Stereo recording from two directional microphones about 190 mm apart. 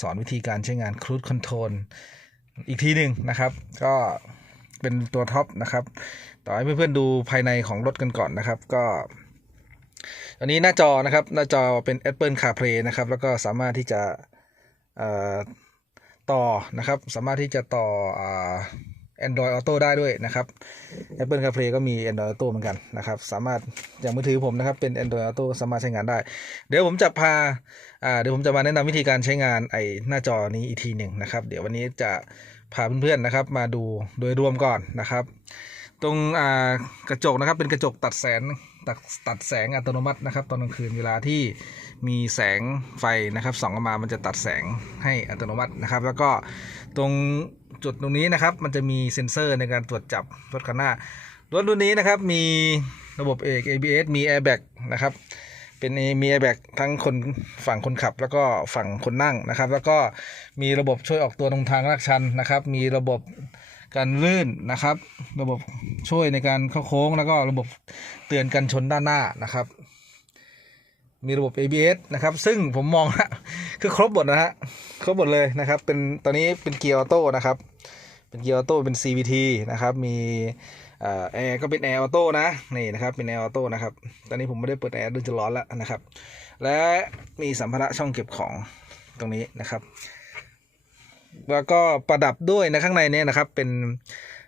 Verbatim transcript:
สอนวิธีการใช้งาน Cruise Control อีกทีหนึ่งนะครับก็เป็นตัวท็อปนะครับต่อให้เพื่อนๆดูภายในของรถกันก่อนนะครับก็อันนี้หน้าจอนะครับหน้าจอเป็น Apple CarPlay นะครับแล้วก็สามารถที่จะต่อนะครับสามารถที่จะต่อ Android Auto ได้ด้วยนะครับ Apple CarPlay ก็มี Android Auto เหมือนกันนะครับสามารถอย่างมือถือผมนะครับเป็น Android Auto สามารถใช้งานได้เดี๋ยวผมจะพาอ่าเดี๋ยวผมจะมาแนะนำวิธีการใช้งานไอ้หน้าจอนี้อีกทีหนึ่งนะครับเดี๋ยววันนี้จะพาเพื่อนๆนะครับมาดูโดยรวมก่อนนะครับตรงอ่ากระจกนะครับเป็นกระจกตัดแสงตัดตัดแสงอัตโนมัตินะครับตอนกลางคืนเวลาที่มีแสงไฟนะครับส่องออกมามันจะตัดแสงให้อัตโนมัตินะครับแล้วก็ตรงจุดตรงนี้นะครับมันจะมีเซ็นเซอร์ในการตรวจจับรถคันหน้ารถรุ่นนี้นะครับมีระบบเอก เอ บี เอส มี Airbag นะครับเป็นมี Airbag ทั้งคนฝั่งคนขับแล้วก็ฝั่งคนนั่งนะครับแล้วก็มีระบบช่วยออกตัวตรงทางลาดชันนะครับมีระบบการลื่นนะครับระบบช่วยในการเข้าโค้งแล้วก็ระบบเตือนกันชนด้านหน้านะครับมีระบบ เอ บี เอส นะครับซึ่งผมมองนะคือครบหมดนะฮะครบหมดเลยนะครับเป็นตอนนี้เป็นเกียร์ออโต้นะครับเป็นเกียร์ออโต้เป็น ซี วี ที นะครับมีแอร์ก็เป็นแอร์ออโต้นะนี่นะครับเป็นแอร์ออโต้นะครับตอนนี้ผมไม่ได้เปิดแอร์ด้วยจะร้อนแล้วนะครับและมีสัมภาระช่องเก็บของตรงนี้นะครับแล้วก็ประดับด้วยในข้างในเนี่ยนะครับเป็น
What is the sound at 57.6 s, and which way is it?
Speech, 5° left (ahead or behind).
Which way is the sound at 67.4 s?
40° left (ahead or behind).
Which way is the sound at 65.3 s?
35° left (ahead or behind).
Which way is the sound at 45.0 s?
20° left (ahead or behind).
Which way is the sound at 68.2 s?
5° left (ahead or behind).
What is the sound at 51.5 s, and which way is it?
Speech, 10° right (ahead or behind).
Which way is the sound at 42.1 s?
5° left (ahead or behind).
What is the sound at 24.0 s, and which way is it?
Speech, 20° right (ahead or behind).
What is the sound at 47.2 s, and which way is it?
Speech, 5° left (ahead or behind).